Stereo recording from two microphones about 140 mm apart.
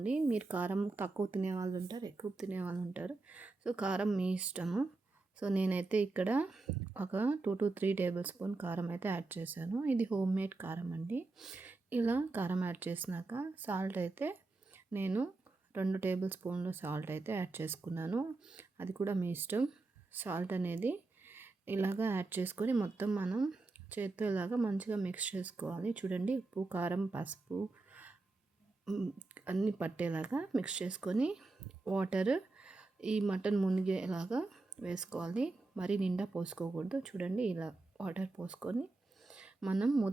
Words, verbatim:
మీరు కారం తక్కువ తినే వాళ్ళు ఉంటారు, ఎక్కువ తినే వాళ్ళు ఉంటారు. సో కారం మీ ఇష్టము. సో నేనైతే ఇక్కడ ఒక two to three table spoon కారం అయితే యాడ్ చేశాను. ఇది హోమ్ మేడ్ కారం అండి. ఇలా కారం యాడ్ చేసినాక సాల్ట్ అయితే నేను రెండు టేబుల్ స్పూన్లు సాల్ట్ అయితే యాడ్ చేసుకున్నాను. అది కూడా మీ ఇష్టం. సాల్ట్ అనేది ఇలాగ యాడ్ చేసుకొని మొత్తం మనం చేత్తో ఇలాగా మంచిగా మిక్స్ చేసుకోవాలి. చూడండి, ఉప్పు, కారం, పసుపు అన్నీ పట్టేలాగా మిక్స్ చేసుకొని వాటర్ ఈ మటన్ మునిగేలాగా వేసుకోవాలి. మరి నిండా పోసుకోకూడదు. చూడండి, ఇలా వాటర్ పోసుకొని మనం మూత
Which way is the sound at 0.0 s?
10° right (ahead or behind).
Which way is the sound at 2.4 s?
10° right (ahead or behind).